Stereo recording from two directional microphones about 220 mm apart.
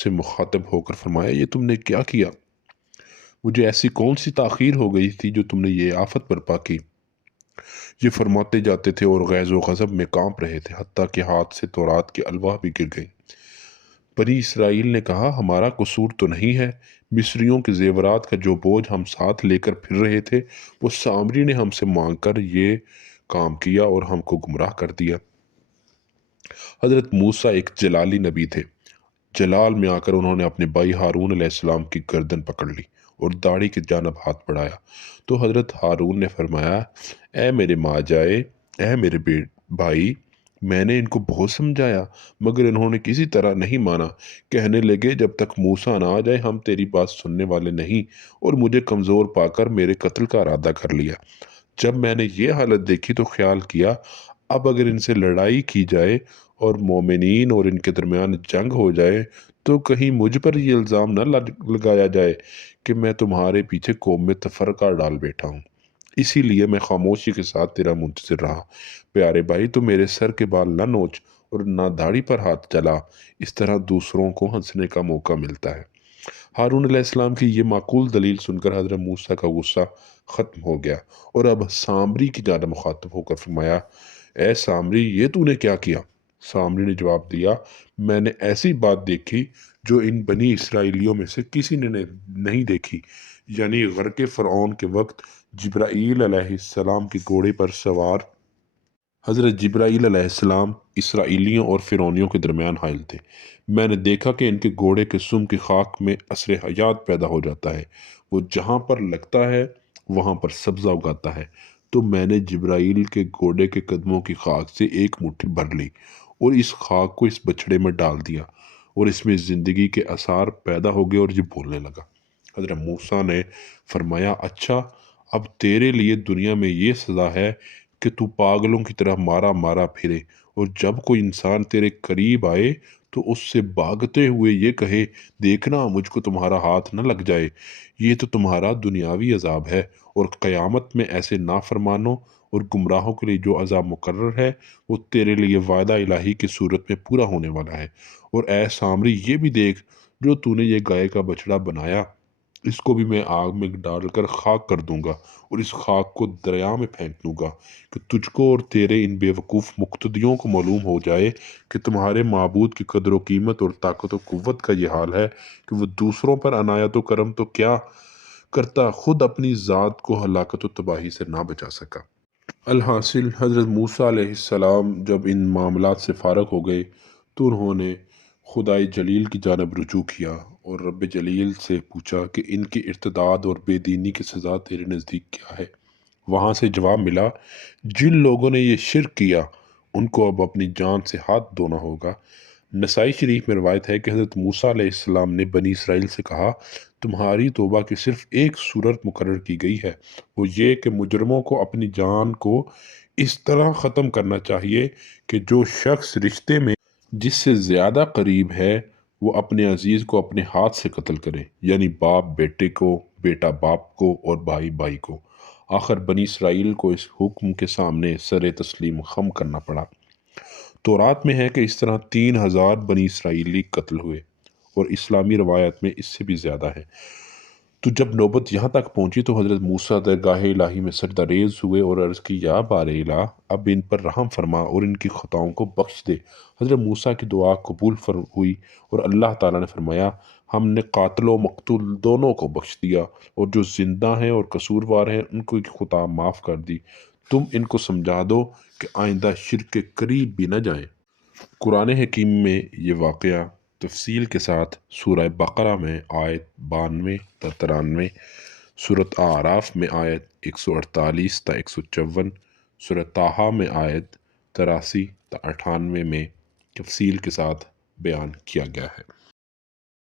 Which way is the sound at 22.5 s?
45° left (ahead or behind).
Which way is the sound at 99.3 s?
20° left (ahead or behind).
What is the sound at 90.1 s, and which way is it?
Speech, 45° left (ahead or behind).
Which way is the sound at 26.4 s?
40° left (ahead or behind).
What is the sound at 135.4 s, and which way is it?
Speech, 35° left (ahead or behind).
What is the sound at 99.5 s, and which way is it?
Speech, 35° left (ahead or behind).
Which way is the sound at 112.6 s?
30° left (ahead or behind).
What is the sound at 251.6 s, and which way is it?
Speech, 35° left (ahead or behind).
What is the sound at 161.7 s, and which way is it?
Speech, 20° left (ahead or behind).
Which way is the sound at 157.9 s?
30° left (ahead or behind).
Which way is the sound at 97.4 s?
40° left (ahead or behind).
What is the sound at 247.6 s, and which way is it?
Speech, 20° left (ahead or behind).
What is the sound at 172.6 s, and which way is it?
Speech, 30° left (ahead or behind).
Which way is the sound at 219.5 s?
35° left (ahead or behind).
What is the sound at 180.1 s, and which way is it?
Speech, 40° left (ahead or behind).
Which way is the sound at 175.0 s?
35° left (ahead or behind).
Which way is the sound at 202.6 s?
30° left (ahead or behind).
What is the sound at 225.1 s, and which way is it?
Speech, 35° left (ahead or behind).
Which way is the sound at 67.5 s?
35° left (ahead or behind).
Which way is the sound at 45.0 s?
40° left (ahead or behind).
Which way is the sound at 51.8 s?
30° left (ahead or behind).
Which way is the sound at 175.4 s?
25° left (ahead or behind).